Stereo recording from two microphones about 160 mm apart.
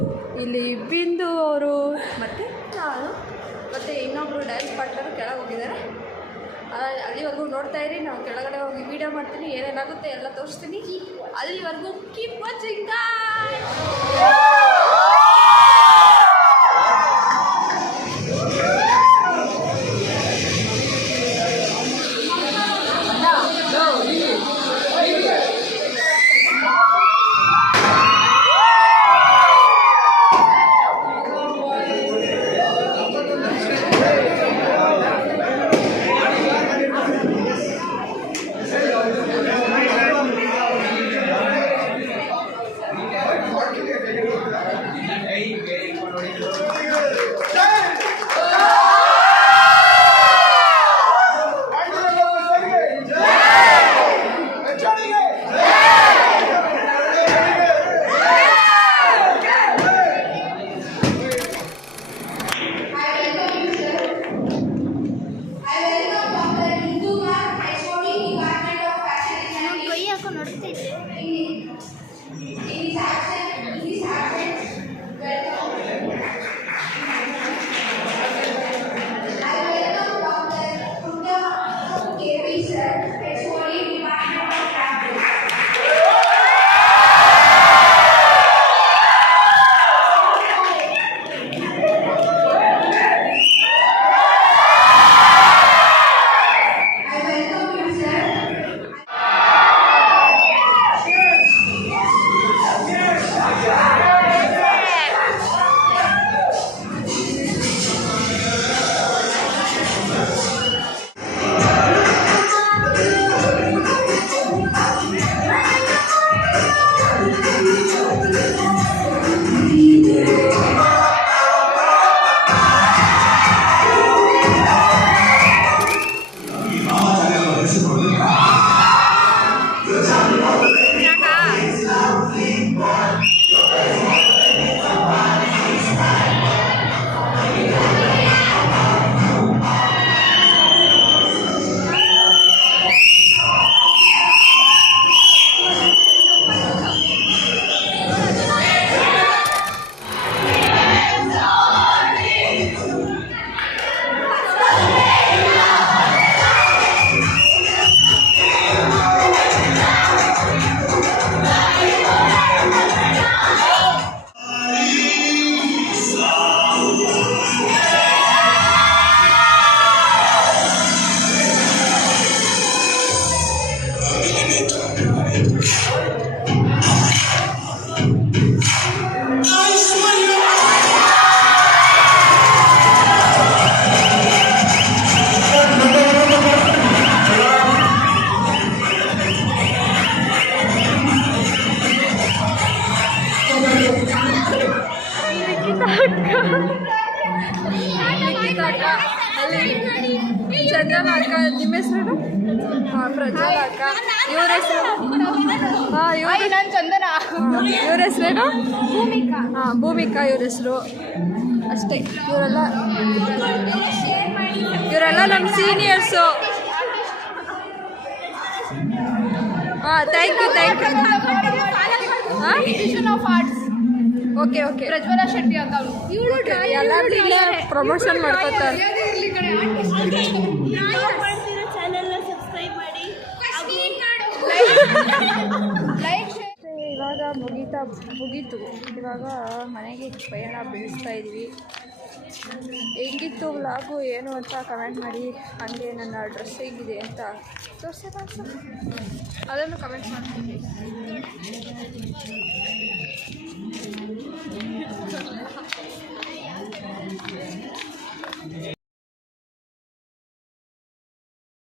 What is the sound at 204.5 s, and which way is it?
A woman's voice, centre (ahead or behind).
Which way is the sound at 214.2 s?
15° left (ahead or behind).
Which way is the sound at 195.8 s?
5° right (ahead or behind).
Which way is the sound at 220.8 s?
70° left (ahead or behind).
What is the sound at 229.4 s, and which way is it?
Speech, 50° left (ahead or behind).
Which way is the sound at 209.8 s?
5° left (ahead or behind).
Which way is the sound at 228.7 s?
90° left.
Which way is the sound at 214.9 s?
5° left (ahead or behind).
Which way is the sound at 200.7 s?
Centre (ahead or behind).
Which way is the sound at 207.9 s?
15° right (ahead or behind).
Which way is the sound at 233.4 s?
65° left (ahead or behind).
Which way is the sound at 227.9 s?
10° right (ahead or behind).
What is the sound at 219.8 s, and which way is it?
Speech, centre (ahead or behind).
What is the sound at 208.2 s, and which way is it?
Speech, 5° right (ahead or behind).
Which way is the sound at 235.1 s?
40° right (ahead or behind).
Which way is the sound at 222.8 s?
Centre (ahead or behind).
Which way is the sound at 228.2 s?
5° left (ahead or behind).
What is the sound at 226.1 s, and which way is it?
Speech, 65° right (ahead or behind).